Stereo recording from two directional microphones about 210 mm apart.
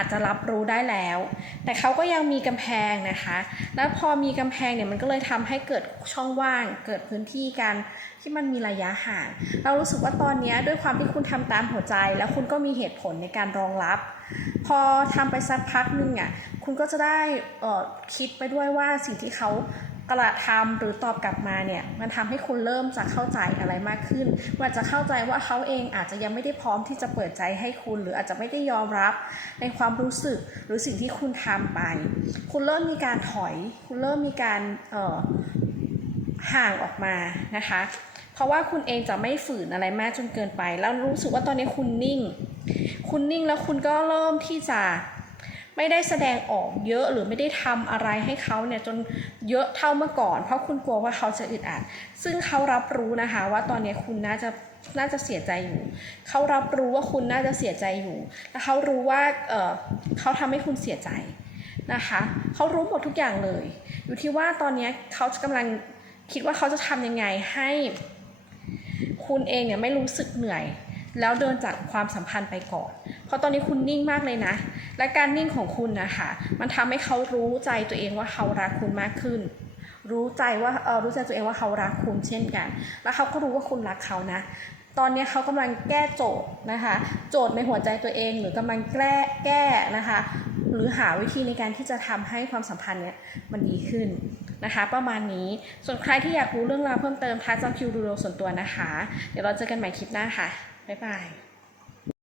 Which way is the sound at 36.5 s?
10° right (ahead or behind).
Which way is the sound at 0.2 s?
5° right (ahead or behind).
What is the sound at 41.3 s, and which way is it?
A woman's voice, centre (ahead or behind).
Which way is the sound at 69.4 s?
Centre (ahead or behind).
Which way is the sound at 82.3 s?
15° right (ahead or behind).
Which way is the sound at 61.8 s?
5° right (ahead or behind).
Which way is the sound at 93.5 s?
10° right (ahead or behind).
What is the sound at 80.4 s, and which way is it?
A woman's voice, 15° right (ahead or behind).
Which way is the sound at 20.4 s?
15° right (ahead or behind).